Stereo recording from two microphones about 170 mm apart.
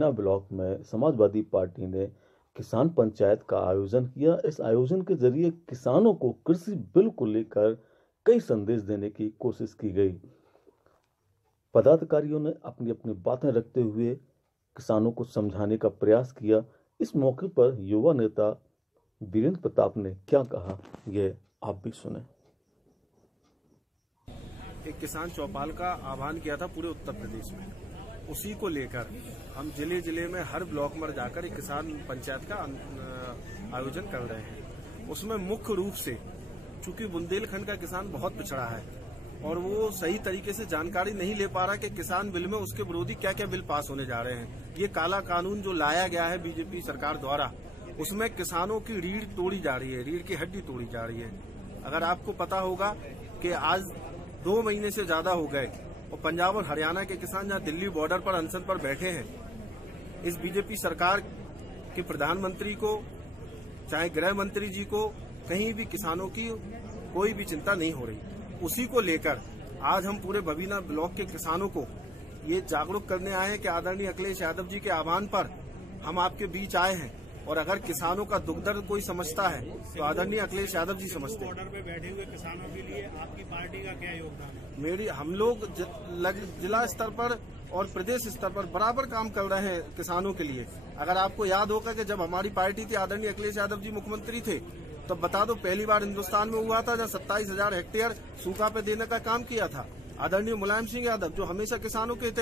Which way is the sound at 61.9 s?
15° right (ahead or behind).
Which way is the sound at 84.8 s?
20° right (ahead or behind).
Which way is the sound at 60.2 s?
20° right (ahead or behind).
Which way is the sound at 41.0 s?
20° right (ahead or behind).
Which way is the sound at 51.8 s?
15° right (ahead or behind).